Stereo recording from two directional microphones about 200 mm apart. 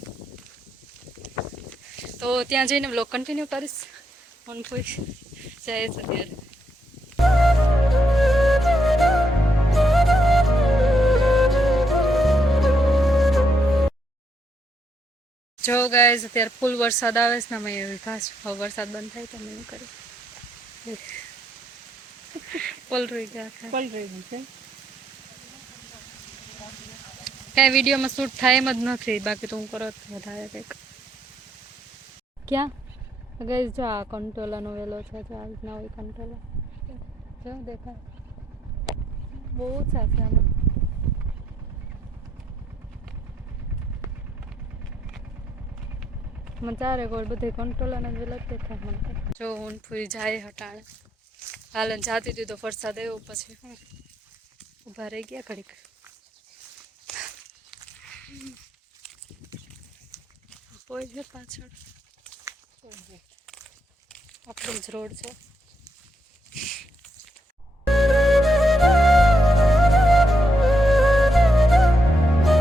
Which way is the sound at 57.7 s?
Centre (ahead or behind).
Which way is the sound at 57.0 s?
5° right (ahead or behind).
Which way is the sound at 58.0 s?
5° left (ahead or behind).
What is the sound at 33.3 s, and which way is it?
Speech, 15° right (ahead or behind).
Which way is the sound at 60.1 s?
20° right (ahead or behind).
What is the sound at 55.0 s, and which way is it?
Speech, 5° right (ahead or behind).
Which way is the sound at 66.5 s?
Centre (ahead or behind).